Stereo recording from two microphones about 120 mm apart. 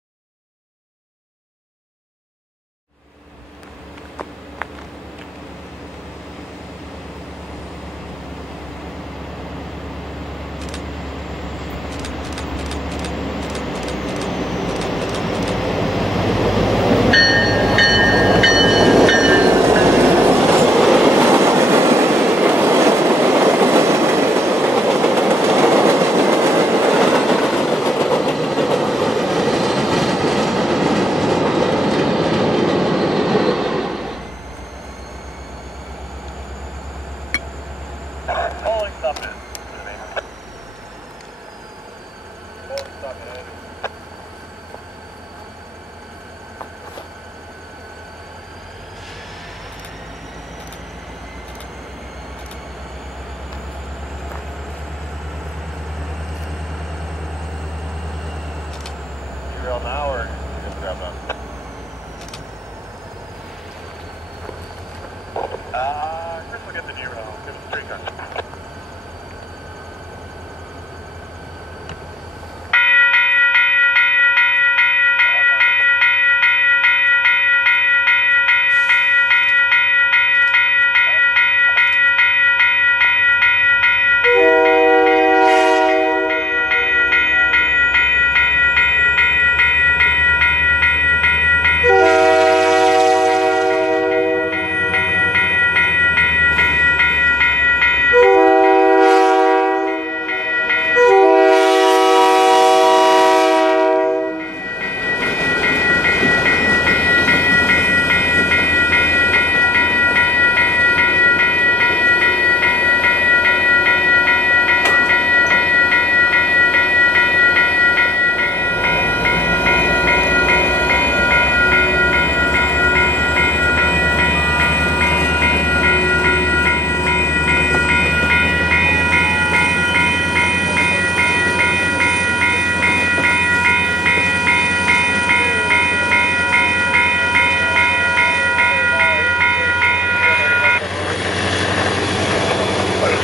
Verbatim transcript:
Now or just grab that? Uh, Chris will get the derail. Give us a three gun.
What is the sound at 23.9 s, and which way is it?
Train, 20° right (ahead or behind).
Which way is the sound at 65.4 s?
25° left (ahead or behind).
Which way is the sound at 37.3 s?
25° left (ahead or behind).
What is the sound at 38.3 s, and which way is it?
Vehicle, 20° left (ahead or behind).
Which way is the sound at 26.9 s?
Centre (ahead or behind).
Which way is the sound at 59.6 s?
25° left (ahead or behind).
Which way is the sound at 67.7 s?
20° left (ahead or behind).